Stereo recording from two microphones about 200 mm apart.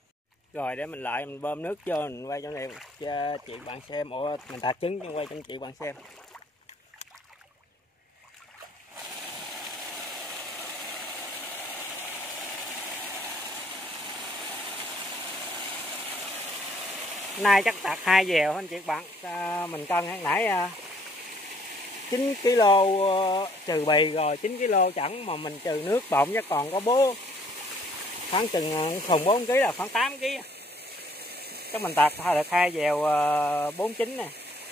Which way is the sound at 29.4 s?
10° left (ahead or behind).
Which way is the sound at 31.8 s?
10° left (ahead or behind).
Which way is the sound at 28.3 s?
25° left (ahead or behind).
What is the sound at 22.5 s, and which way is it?
Speech, 20° left (ahead or behind).